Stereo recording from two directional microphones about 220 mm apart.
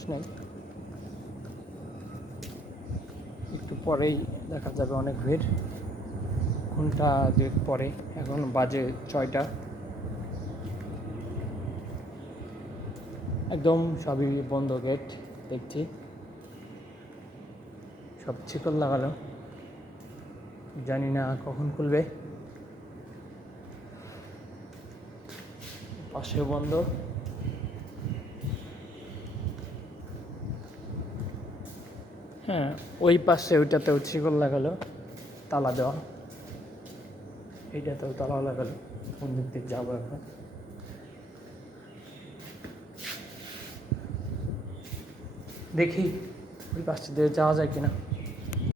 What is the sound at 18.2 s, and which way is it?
Speech, 15° left (ahead or behind).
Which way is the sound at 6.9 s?
15° left (ahead or behind).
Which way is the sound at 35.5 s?
15° left (ahead or behind).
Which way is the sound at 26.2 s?
Centre (ahead or behind).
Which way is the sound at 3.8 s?
15° left (ahead or behind).